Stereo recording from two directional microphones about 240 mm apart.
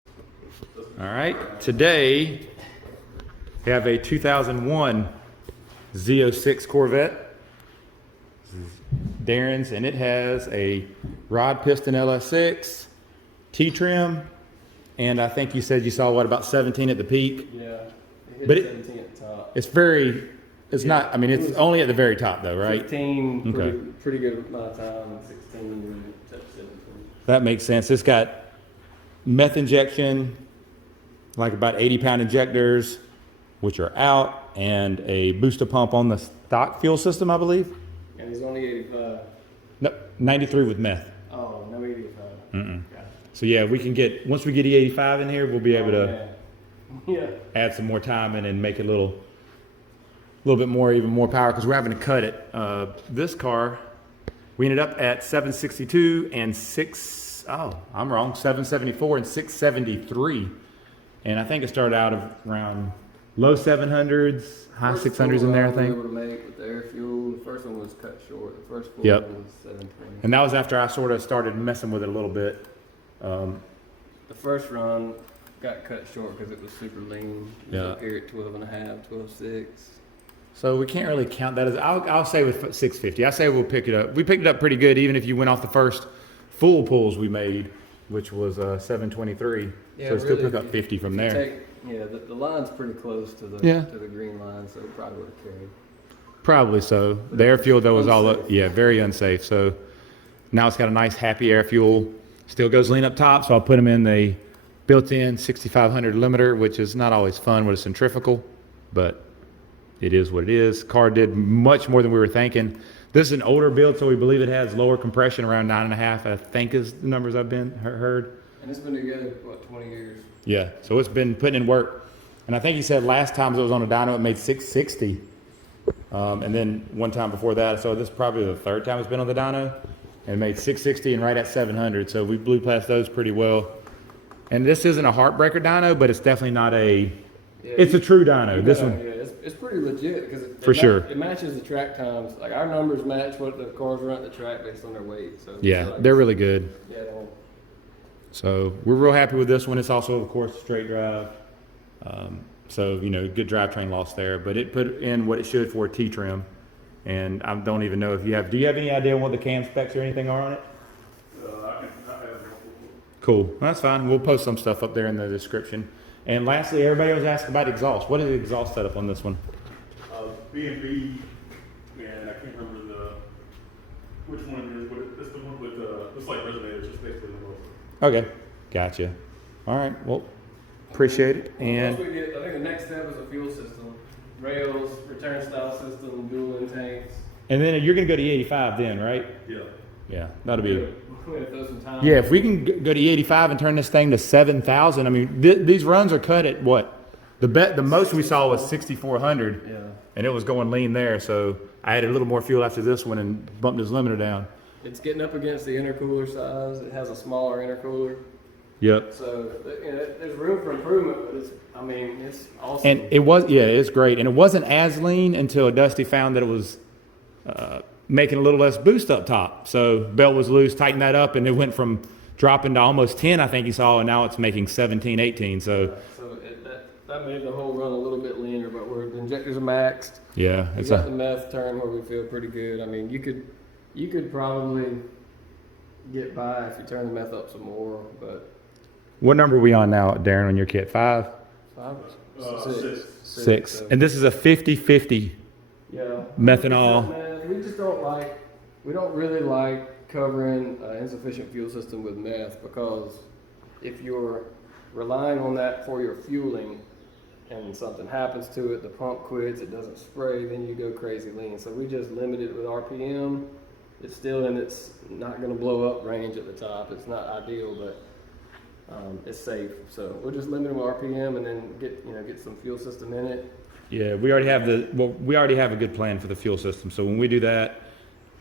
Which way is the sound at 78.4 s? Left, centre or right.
Right.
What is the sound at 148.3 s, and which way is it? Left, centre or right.
Speech, right.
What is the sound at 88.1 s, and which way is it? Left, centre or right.
A man's voice, centre.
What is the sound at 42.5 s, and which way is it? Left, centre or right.
A man's voice, right.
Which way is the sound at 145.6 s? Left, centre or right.
Right.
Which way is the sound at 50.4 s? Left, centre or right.
Right.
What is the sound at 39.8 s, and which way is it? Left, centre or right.
Speech, right.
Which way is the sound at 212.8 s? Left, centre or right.
Right.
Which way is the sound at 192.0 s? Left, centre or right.
Centre.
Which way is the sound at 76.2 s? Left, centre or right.
Right.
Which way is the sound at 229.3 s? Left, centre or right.
Centre.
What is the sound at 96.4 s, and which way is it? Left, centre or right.
Speech, right.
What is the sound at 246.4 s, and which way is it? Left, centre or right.
A man's voice, right.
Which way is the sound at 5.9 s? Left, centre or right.
Right.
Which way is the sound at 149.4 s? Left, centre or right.
Right.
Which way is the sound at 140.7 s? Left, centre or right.
Right.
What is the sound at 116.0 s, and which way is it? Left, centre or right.
A man's voice, right.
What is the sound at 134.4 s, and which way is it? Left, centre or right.
A man's voice, right.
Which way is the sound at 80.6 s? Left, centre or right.
Centre.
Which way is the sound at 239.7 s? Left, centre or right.
Right.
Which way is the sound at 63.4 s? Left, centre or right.
Right.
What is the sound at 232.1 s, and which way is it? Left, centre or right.
Speech, right.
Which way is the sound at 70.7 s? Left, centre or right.
Centre.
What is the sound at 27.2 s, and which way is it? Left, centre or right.
A man's voice, right.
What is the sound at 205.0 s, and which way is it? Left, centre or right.
Speech, right.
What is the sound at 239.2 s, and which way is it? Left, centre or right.
A man's voice, right.